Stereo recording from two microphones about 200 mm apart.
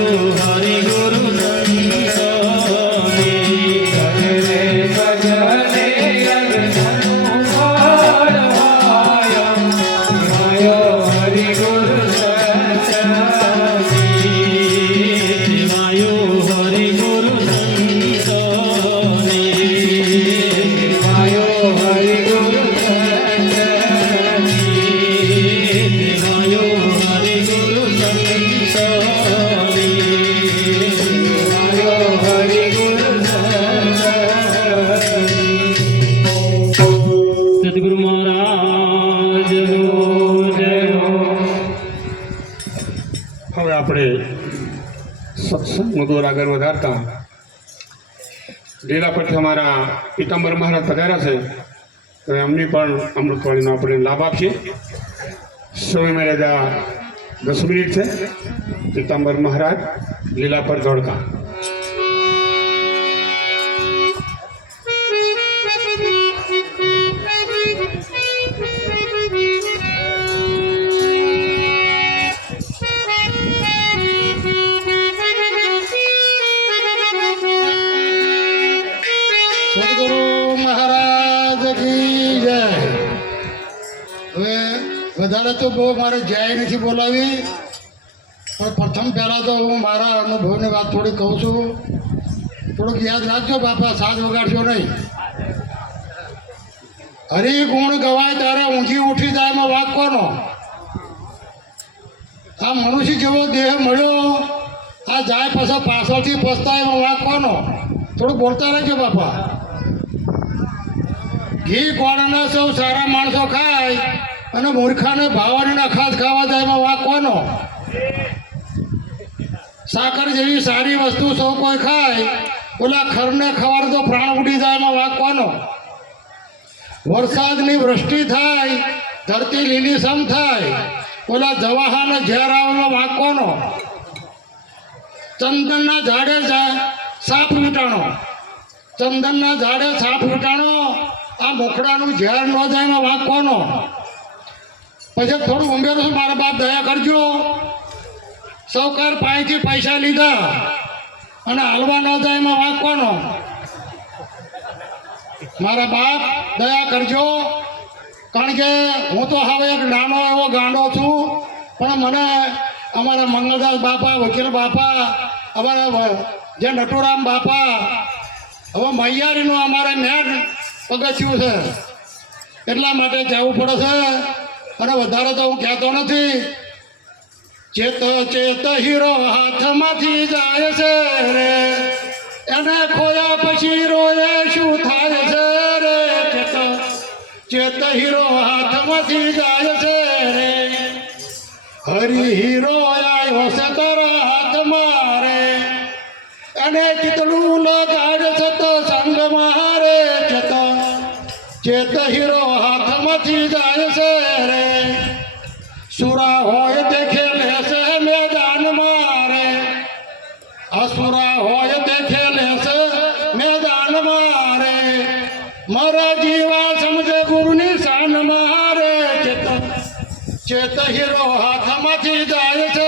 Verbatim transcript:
मुदोर आगे वधारता डेरा पर अमरा पीतांबर महाराज पधार्या है तो एमनी पण अमृतवाणी अपने लाभ आपीए। समय मर्यादा दस मिनिट है। पीतांबर महाराज लीला पर जोड़का વધારે તો બહુ મારે જય નથી બોલાવી પણ પ્રથમ પહેલાં તો હું મારા અનુભવની વાત થોડી કહું છું। થોડુંક યાદ રાખજો બાપા, સાજ વગાડજો નહીં। હરી ગુણ ગવાય ત્યારે ઊંઘી ઉઠી જાય એમાં વાત કોનો? આ મનુષ્ય જેવો દેહ મળ્યો આ જાય પાછા પાછળથી પછતાય એમાં વાત કોનો? થોડુંક બોલતા રહેજો બાપા। ઘી કોણના સૌ સારા માણસો ખાય અને મૂર્ખાને ભાવવાના ખાસ ખાવા જાય એમાં વાંક કોનો? સાકર જેવી સારી વસ્તુ સૌ કોઈ ખાય ઓલા ખરને ખવાર તો પ્રાણ ઉડી જાય એમાં વાંક કોનો? વરસાદની વૃષ્ટિ થાય ધરતી લીલીસમ થાય ઓલા જવાહાને ઝેર આવવામાં વાંક કોનો? ચંદનના ઝાડે સાપ વીટાણો ચંદનના ઝાડે સાપ વીટાણો આ મોખડાનું ઝેર ન જાય એમાં વાંક કોનો? પછી થોડું ઉમેરું છું, મારા બાપ દયા કરજો। સૌકાર પાસેથી પૈસા લીધા અને હાલવા ન જાય એમાં વાંક કોનો? મારા બાપ દયા કરજો, કારણ કે હું તો હવે એક નાનો એવો ગાંડો છું પણ મને અમારા મંગળદાસ બાપા, વકીલ બાપા, અમારા જે નટુરામ બાપા, હવે મૈયારીનું અમારે મેન પગથિયું છે એટલા માટે કહેવું પડે છે અને વધારે તો હું કહેતો નથી। ચેત ચેત હીરો હાથમાંથી જાય છે રે એને ખોયા પછી રોયે શું થાય છે રે? ચેત ચેત હીરો હાથમાંથી જાય છે રે હરી હીરો આવ્યો છે તારા હાથમાં રે એને કેટલું લગાડ છે તો સંગ મારે। ચેત ચેત હીરો હાથમાંથી જાય છે રે સુરા હોય તે ખેલે છે મેદાન મારે અસુરા હોય તે ખેલે છે મેદાન મારે મારા જીવા સમજે ગુરુની શાન મારે। ચેત ચેત હીરો હાથમાંથી જાય છે।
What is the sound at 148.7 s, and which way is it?
A man's voice, 45° right (ahead or behind).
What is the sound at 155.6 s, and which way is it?
A man's voice, 45° right (ahead or behind).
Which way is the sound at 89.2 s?
50° right (ahead or behind).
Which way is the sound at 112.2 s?
50° right (ahead or behind).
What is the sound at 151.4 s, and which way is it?
A man's voice, 45° right (ahead or behind).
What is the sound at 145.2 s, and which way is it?
A man's voice, 45° right (ahead or behind).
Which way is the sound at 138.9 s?
45° right (ahead or behind).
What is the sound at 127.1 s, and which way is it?
A man's voice, 45° right (ahead or behind).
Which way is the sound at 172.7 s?
45° right (ahead or behind).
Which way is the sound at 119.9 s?
50° right (ahead or behind).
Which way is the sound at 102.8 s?
50° right (ahead or behind).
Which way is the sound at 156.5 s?
50° right (ahead or behind).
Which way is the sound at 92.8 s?
50° right (ahead or behind).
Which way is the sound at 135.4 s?
45° right (ahead or behind).